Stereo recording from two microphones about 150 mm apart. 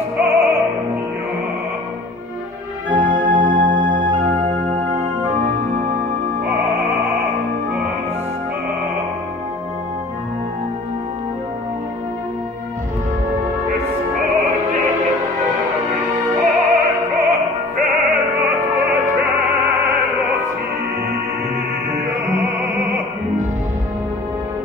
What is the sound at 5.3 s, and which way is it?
Music, 55° right (ahead or behind).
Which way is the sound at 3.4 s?
55° right (ahead or behind).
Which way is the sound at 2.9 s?
30° right (ahead or behind).